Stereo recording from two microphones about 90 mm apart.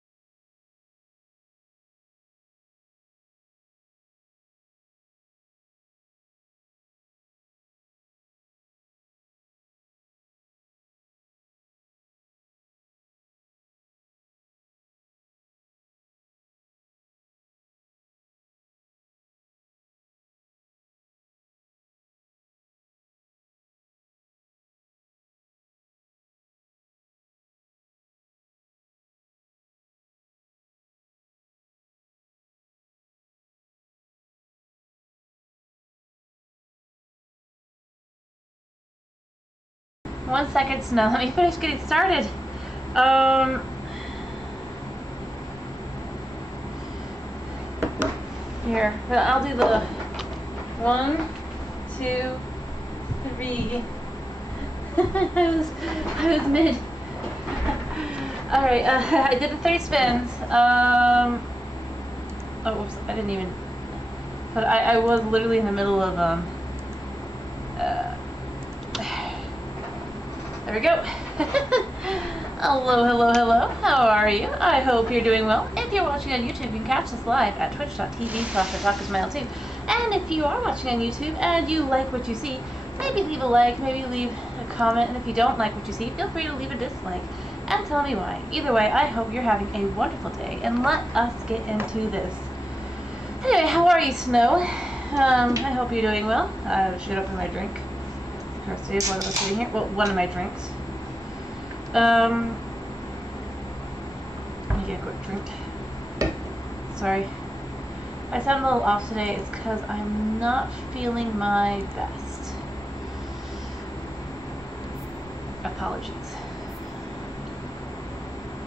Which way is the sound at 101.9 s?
5° right (ahead or behind).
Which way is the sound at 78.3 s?
15° right (ahead or behind).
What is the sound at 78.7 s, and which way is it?
A woman's voice, centre (ahead or behind).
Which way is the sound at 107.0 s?
5° right (ahead or behind).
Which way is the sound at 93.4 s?
5° right (ahead or behind).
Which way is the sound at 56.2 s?
10° right (ahead or behind).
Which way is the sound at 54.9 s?
20° left (ahead or behind).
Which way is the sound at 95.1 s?
5° right (ahead or behind).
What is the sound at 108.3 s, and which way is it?
A woman's voice, 10° right (ahead or behind).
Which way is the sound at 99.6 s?
10° right (ahead or behind).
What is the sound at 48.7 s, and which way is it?
A woman's voice, 5° right (ahead or behind).